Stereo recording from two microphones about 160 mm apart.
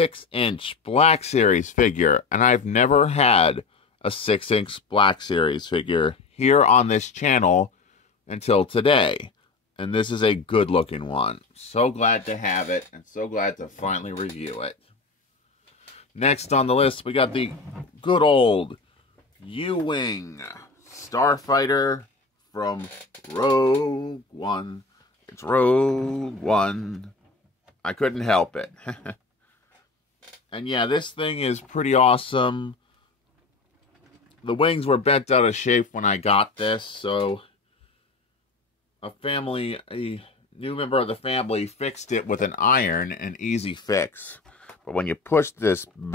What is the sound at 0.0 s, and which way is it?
Speech, 35° left (ahead or behind).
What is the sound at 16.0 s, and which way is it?
Speech, 40° left (ahead or behind).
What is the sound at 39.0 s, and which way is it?
Speech, 35° left (ahead or behind).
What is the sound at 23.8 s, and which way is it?
Speech, 30° left (ahead or behind).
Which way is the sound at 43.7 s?
20° left (ahead or behind).